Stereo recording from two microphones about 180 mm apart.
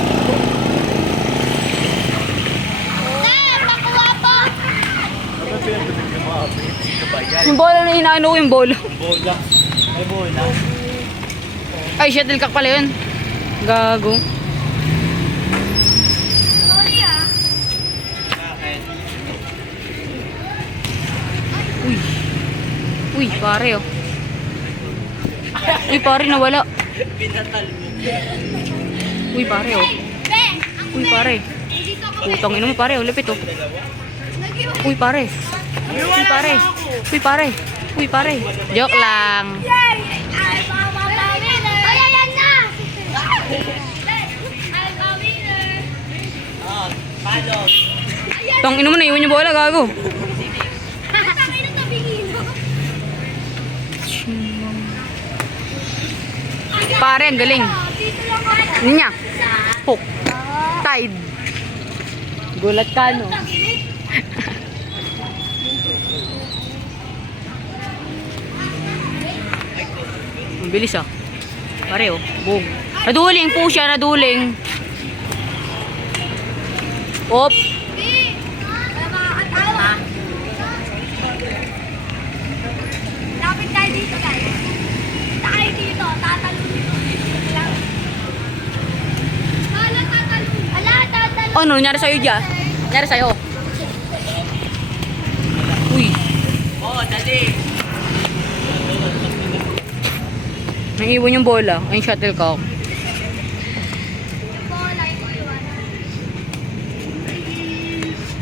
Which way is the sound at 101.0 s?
10° right (ahead or behind).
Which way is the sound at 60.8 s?
15° right (ahead or behind).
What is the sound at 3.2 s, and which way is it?
Children playing, 35° left (ahead or behind).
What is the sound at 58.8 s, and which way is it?
Speech, 15° right (ahead or behind).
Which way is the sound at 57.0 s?
Centre (ahead or behind).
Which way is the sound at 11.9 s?
Centre (ahead or behind).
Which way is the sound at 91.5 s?
10° left (ahead or behind).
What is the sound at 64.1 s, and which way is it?
Duck, centre (ahead or behind).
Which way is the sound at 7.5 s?
10° right (ahead or behind).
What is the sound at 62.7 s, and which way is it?
Speech, 25° right (ahead or behind).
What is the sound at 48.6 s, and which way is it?
Speech, centre (ahead or behind).